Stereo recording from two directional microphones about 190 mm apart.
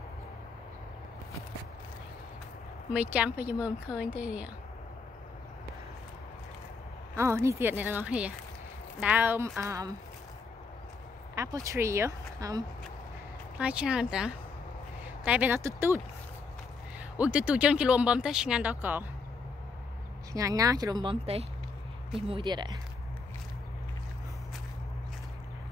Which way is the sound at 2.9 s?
5° right (ahead or behind).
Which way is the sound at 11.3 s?
15° right (ahead or behind).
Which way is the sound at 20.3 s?
20° right (ahead or behind).